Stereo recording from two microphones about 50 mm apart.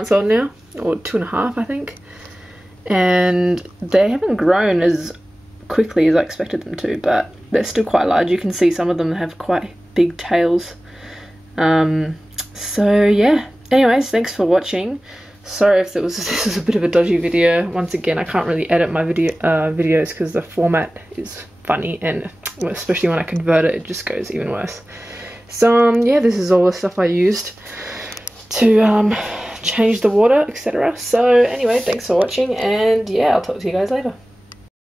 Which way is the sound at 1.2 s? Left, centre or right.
Right.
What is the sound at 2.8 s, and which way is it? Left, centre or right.
Speech, centre.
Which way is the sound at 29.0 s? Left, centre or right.
Centre.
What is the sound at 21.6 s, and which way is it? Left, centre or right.
Speech, right.